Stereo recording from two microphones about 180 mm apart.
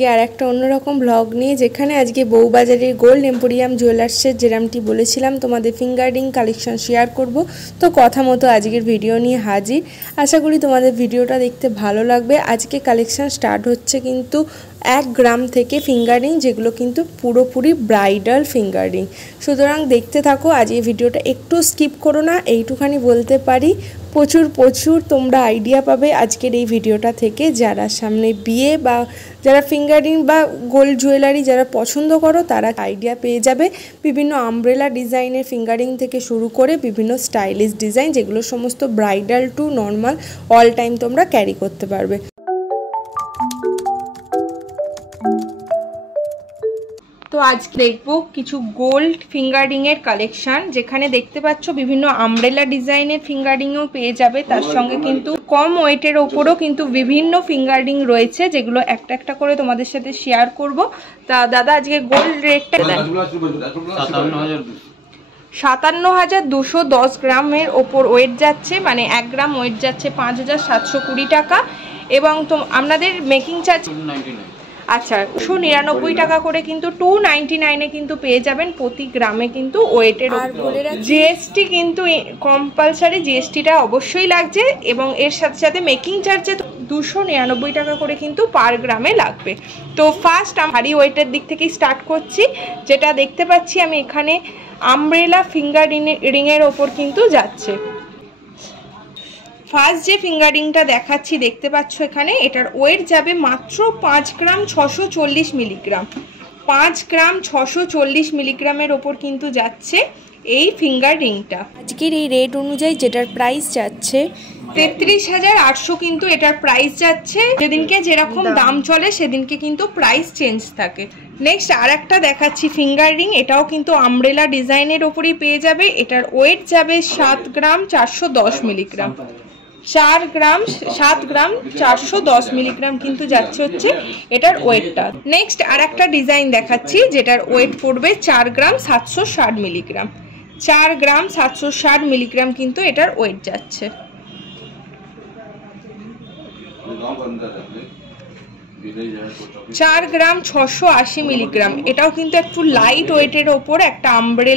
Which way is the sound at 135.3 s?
55° left (ahead or behind).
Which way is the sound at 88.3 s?
10° right (ahead or behind).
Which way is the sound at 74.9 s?
10° right (ahead or behind).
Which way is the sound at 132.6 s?
40° left (ahead or behind).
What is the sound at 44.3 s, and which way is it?
Music, centre (ahead or behind).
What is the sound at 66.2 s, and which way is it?
A woman's voice, 10° right (ahead or behind).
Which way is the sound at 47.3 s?
20° left (ahead or behind).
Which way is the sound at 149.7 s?
50° left (ahead or behind).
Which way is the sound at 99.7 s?
40° left (ahead or behind).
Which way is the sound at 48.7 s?
10° right (ahead or behind).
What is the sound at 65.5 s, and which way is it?
A woman's voice, 10° right (ahead or behind).